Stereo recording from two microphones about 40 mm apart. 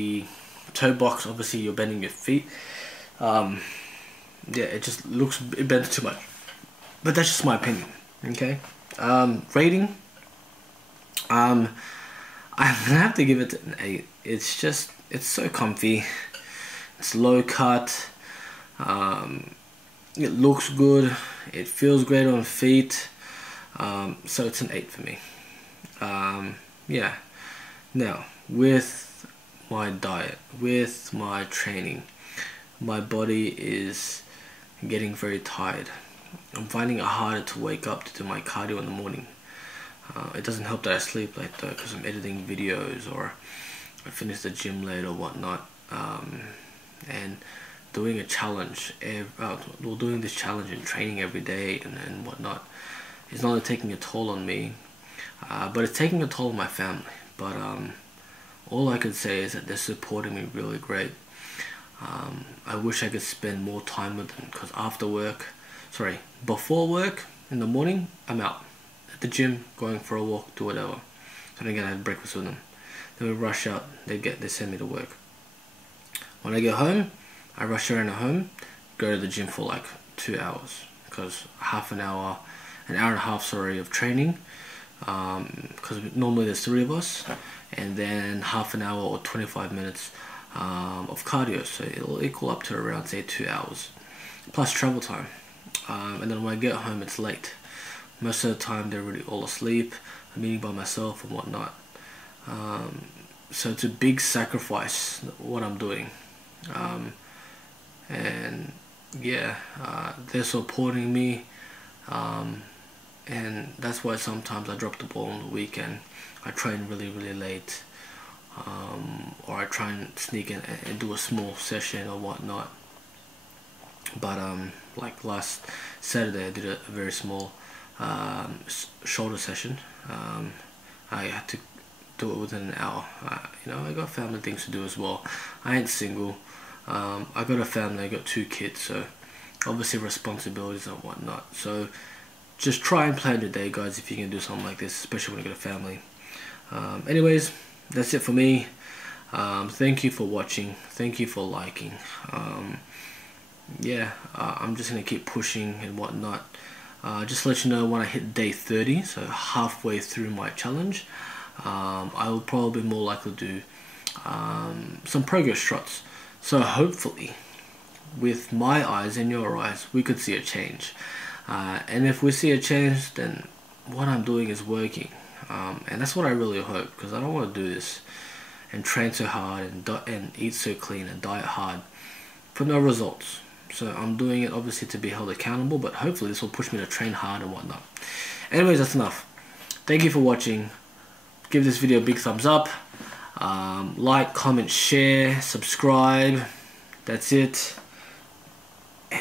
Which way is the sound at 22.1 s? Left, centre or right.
Centre.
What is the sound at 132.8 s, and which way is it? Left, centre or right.
Speech, centre.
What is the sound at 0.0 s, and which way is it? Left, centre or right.
Speech, centre.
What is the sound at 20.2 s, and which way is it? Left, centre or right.
Speech, centre.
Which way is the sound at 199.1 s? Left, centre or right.
Centre.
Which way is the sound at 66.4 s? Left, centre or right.
Centre.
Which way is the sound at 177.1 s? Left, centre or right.
Centre.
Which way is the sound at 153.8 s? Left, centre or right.
Centre.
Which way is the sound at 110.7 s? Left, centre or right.
Centre.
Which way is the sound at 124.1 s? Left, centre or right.
Centre.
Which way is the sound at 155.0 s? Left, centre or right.
Centre.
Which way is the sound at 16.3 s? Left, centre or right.
Centre.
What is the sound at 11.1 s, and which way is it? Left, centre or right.
Speech, centre.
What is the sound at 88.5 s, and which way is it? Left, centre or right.
Speech, centre.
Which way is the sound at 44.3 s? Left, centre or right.
Centre.